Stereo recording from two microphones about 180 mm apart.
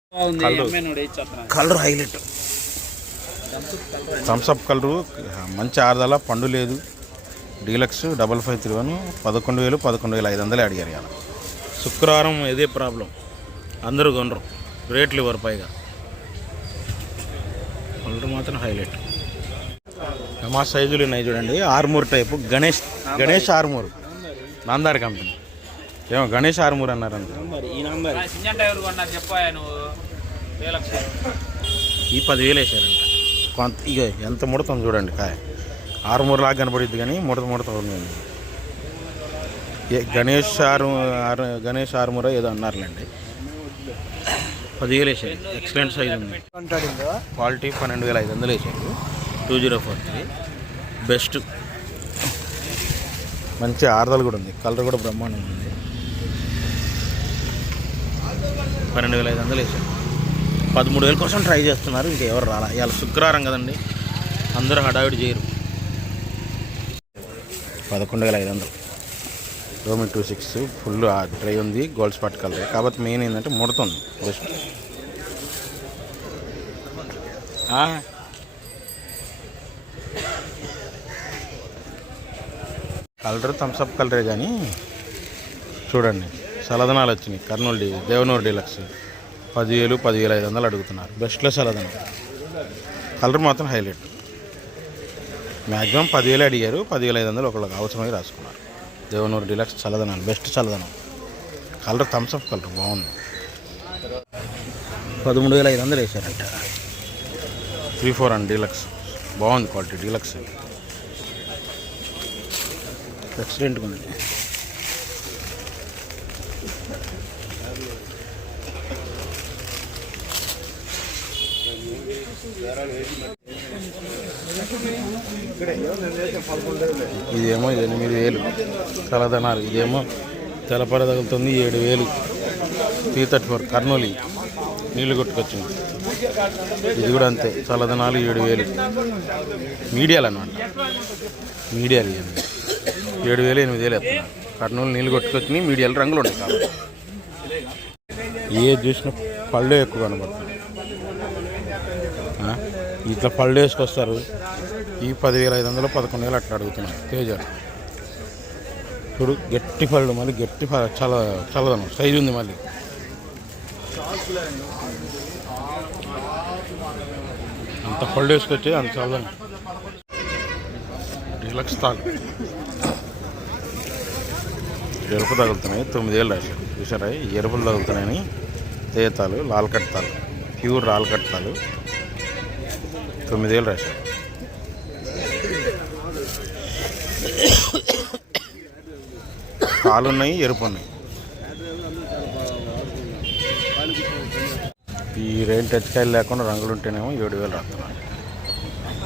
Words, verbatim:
Colour highlight, Thums Up colour, మంచి ఆరుదల, పండు లేదు, deluxe double five three one పదకొండు వేలు పదకొండు వేల ఐదు వందలే అడిగారు. ఇలా శుక్రవారం ఇదే ప్రాబ్లం, అందరూ కొనరు, రేట్లు ఇవ్వరు. పైగా కలర్ మాత్రం హైలైట్. మా సైజులు ఉన్నాయి చూడండి. Armoor type Ganesh Ganesh Armoor Nandar company. ఏమో గణేష్ ఆర్మూర్ అన్నారంటే ఈ పదివేలు వేసారంట. కొంత ఇక ఎంత ముడతాం చూడండి. కాయ ఆర్మూర్ లాగా కనపడిద్ది కానీ ముడత ముడత ఉంది. గణేష్ ఆరు గణేష్ ఆర్మూర్ ఏదో అన్నారులేండి. పదివేలు వేసారు. ఎక్సలెంట్ సైజ్ ఉంది. క్వాలిటీ పన్నెండు వేల ఐదు వందలు వేసారు. Two zero four three best. మంచి ఆరుదలు కూడా ఉంది. కలర్ కూడా బ్రహ్మాండంగా ఉంది. పన్నెండు వేల ఐదు వందలు వేసారు. పదమూడు వేల కోసం ట్రై చేస్తున్నారు. ఇంకా ఎవరు రాలా. ఇవాళ శుక్రవారం కదండి, అందరూ హడావిడి చేయరు. పదకొండు వేల ఐదు వందలు రోమి టూ సిక్స్ ఫుల్ ట్రై ఉంది. Gold spot colour. కాబట్టి మెయిన్ ఏంటంటే ముడుతుంది. బెస్ట్. కలర్ థమ్స్అప్ కలరే కానీ చూడండి సలదనాలు వచ్చినాయి. కర్నూలు డి దేవనూరు డీలక్స్ పదివేలు పదివేల ఐదు వందలు అడుగుతున్నారు. బెస్ట్లో సలదనం. కలర్ మాత్రం హైలైట్. మ్యాక్సిమం పదివేలు అడిగారు. పదివేల ఐదు వందలు ఒకళ్ళకి అవసరమై రాసుకున్నారు. దేవనూరు డీలక్స్ చల్లదనాలు బెస్ట్ చల్లదనం. కలర్ థమ్స్అప్ కలర్ బాగుంది. పదమూడు వేల ఐదు వందలు వేసారంట. త్రీ ఫోర్ అండ్ డీలక్స్ బాగుంది క్వాలిటీ. డీలక్స్ ఎక్సలెంట్గా ఉంది. ఇదేమో ఎనిమిది వేలు చల్లదనాలు. ఇదేమో తెల్లపర తగులుతుంది ఏడు వేలు. త్రీ థర్టీ ఫోర్ కర్నూలు నీళ్ళు కొట్టుకొచ్చింది. ఇది కూడా అంతే చల్లదనాలు ఏడు వేలు. మీడియాలు అన్నమాట. మీడియాలు ఏడు వేలు ఎనిమిది వేలు వేస్తున్నారు. కర్నూలు నీళ్ళు కొట్టుకొచ్చినాయి. మీడియాలు రంగులు ఉంటాయి కాబట్టి ఏ చూసినా పళ్ళు ఎక్కువ కనబడుతుంది. ఇట్లా పళ్ళు వేసుకొస్తారు. ఈ పదివేల ఐదు వందలు పదకొండు వేలు అట్లా అడుగుతున్నారు. తేజాలు చూడు గట్టి పళ్ళు. మళ్ళీ గట్టి చాలా చల్లదనం సైజు ఉంది. మళ్ళీ అంత పళ్ళు వేసుకొచ్చేది అంత చల్లదనం. డీలక్స్ తాలు ఎరుపు తగులుతున్నాయి. తొమ్మిది వేలు రాశారు. చూసారా ఎరుపులు తగులుతున్నాయని. తేతాలు లాల్ కట్టాలు ప్యూర్ లాల్ కట్టాలు తొమ్మిది వేలు రాశారు. పాలు ఉన్నాయి, ఎరుపు ఉన్నాయి. ఈ రైలు టచ్కాయలు లేకుండా రంగులు ఉంటేనేమో ఏడు వేలు రాస్తున్నారు.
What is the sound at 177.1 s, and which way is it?
Speech, 5° left (ahead or behind).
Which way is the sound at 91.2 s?
20° left (ahead or behind).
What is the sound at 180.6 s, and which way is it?
Speech, 5° left (ahead or behind).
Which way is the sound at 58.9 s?
Centre (ahead or behind).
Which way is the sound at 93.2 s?
5° left (ahead or behind).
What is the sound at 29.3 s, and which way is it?
Speech, 30° left (ahead or behind).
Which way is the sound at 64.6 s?
5° right (ahead or behind).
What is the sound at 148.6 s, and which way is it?
A man's voice, 25° left (ahead or behind).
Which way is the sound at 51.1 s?
Centre (ahead or behind).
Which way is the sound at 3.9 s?
60° left (ahead or behind).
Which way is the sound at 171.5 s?
5° left (ahead or behind).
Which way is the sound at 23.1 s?
20° left (ahead or behind).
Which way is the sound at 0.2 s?
65° left (ahead or behind).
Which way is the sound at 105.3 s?
20° left (ahead or behind).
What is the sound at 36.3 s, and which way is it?
A man's voice, 5° left (ahead or behind).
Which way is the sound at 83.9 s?
15° left (ahead or behind).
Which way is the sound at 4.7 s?
Centre (ahead or behind).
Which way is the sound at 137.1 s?
20° left (ahead or behind).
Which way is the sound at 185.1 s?
60° left (ahead or behind).